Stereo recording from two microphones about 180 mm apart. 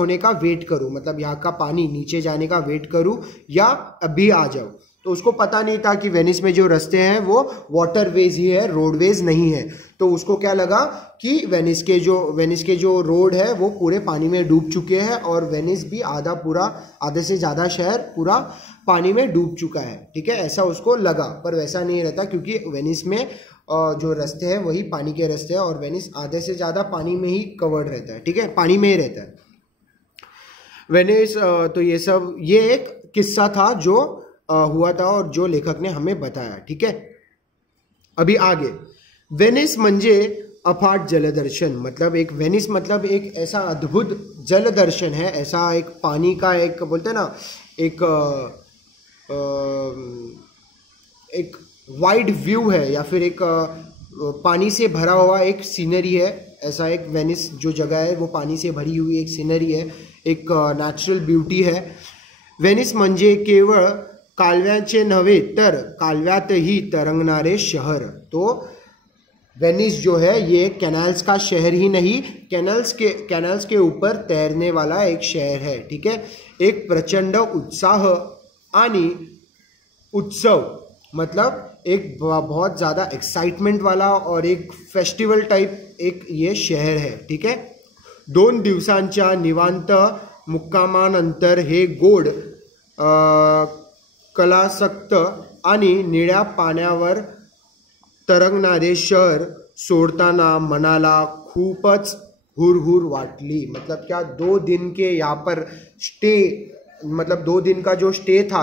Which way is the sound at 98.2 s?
45° left (ahead or behind).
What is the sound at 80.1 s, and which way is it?
Speech, 40° left (ahead or behind).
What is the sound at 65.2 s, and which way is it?
A man's voice, 45° left (ahead or behind).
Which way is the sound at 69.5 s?
20° left (ahead or behind).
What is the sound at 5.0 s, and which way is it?
Speech, 25° left (ahead or behind).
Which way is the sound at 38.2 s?
55° left (ahead or behind).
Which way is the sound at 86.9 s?
40° left (ahead or behind).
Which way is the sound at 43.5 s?
30° left (ahead or behind).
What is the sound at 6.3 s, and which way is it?
Speech, 45° left (ahead or behind).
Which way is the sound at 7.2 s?
20° left (ahead or behind).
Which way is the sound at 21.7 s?
25° left (ahead or behind).